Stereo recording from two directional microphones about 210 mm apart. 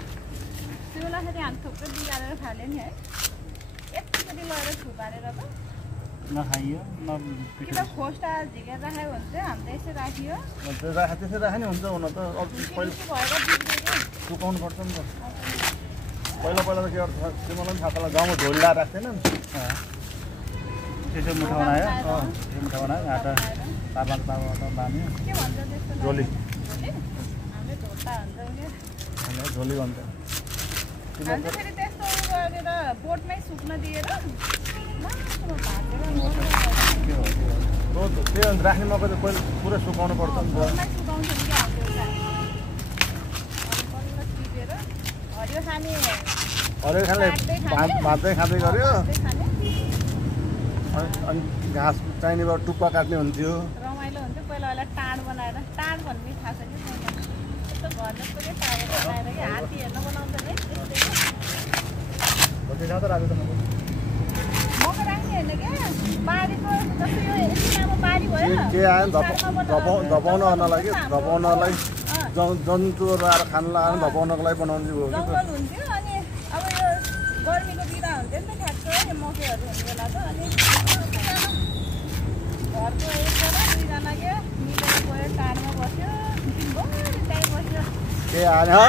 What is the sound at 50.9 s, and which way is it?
Speech, 15° right (ahead or behind).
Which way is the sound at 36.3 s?
Centre (ahead or behind).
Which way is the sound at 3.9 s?
5° right (ahead or behind).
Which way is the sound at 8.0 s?
5° right (ahead or behind).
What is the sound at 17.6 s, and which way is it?
Speech, centre (ahead or behind).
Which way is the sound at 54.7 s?
5° right (ahead or behind).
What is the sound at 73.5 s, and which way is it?
Speech, 15° right (ahead or behind).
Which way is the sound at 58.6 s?
5° left (ahead or behind).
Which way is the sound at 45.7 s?
5° right (ahead or behind).